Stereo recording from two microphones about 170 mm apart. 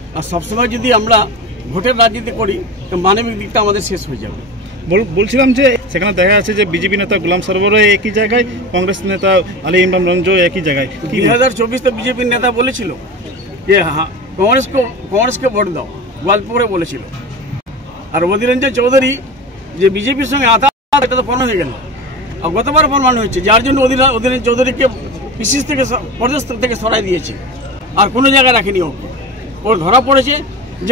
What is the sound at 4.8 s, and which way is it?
Speech, 90° right.